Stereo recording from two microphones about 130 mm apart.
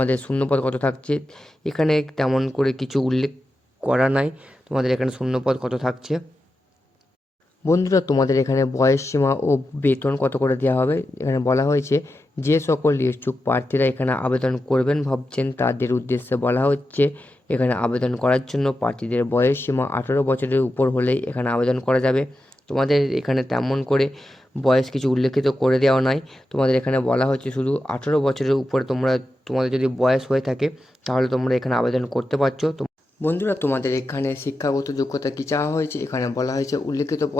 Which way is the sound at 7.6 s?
25° left (ahead or behind).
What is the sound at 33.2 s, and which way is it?
Speech, 15° left (ahead or behind).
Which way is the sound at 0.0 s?
10° left (ahead or behind).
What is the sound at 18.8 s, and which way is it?
Speech, 10° left (ahead or behind).